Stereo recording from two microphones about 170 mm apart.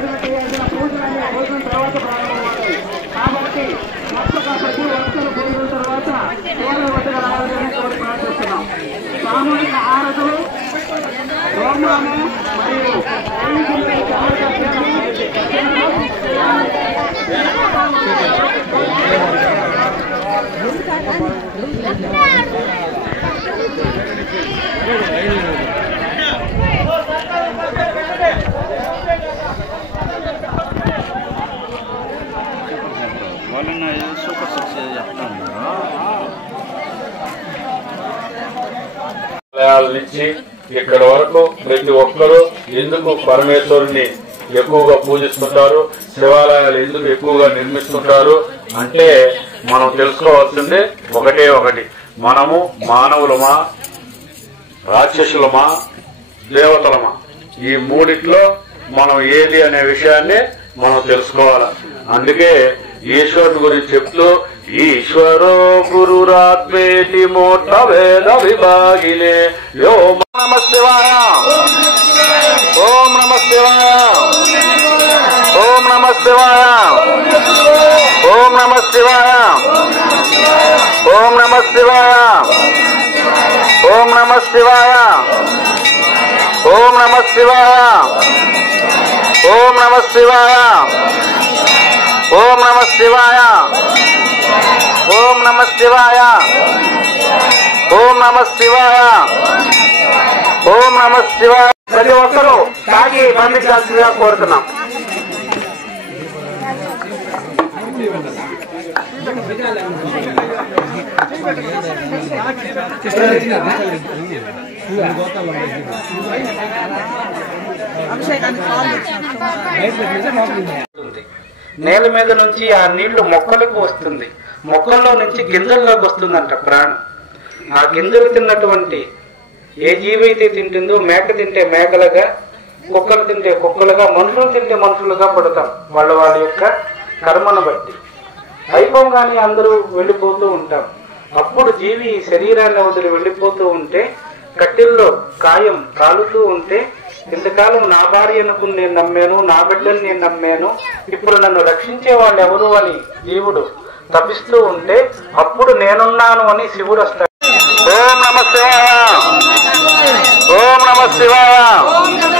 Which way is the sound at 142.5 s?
50° left (ahead or behind).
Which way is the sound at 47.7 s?
25° right (ahead or behind).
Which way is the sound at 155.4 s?
10° left (ahead or behind).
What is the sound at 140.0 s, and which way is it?
Speech, 35° left (ahead or behind).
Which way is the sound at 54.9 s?
35° left (ahead or behind).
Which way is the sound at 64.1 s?
30° left (ahead or behind).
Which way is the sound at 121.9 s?
45° right (ahead or behind).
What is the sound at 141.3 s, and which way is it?
A man's voice, 55° left (ahead or behind).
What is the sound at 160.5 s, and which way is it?
Speech, 5° left (ahead or behind).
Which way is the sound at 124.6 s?
75° right (ahead or behind).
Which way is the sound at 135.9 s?
20° right (ahead or behind).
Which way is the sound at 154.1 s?
20° left (ahead or behind).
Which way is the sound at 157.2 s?
Centre (ahead or behind).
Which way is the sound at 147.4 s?
55° left (ahead or behind).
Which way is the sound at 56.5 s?
50° left (ahead or behind).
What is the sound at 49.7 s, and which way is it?
A man's voice, 10° right (ahead or behind).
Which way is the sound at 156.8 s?
Centre (ahead or behind).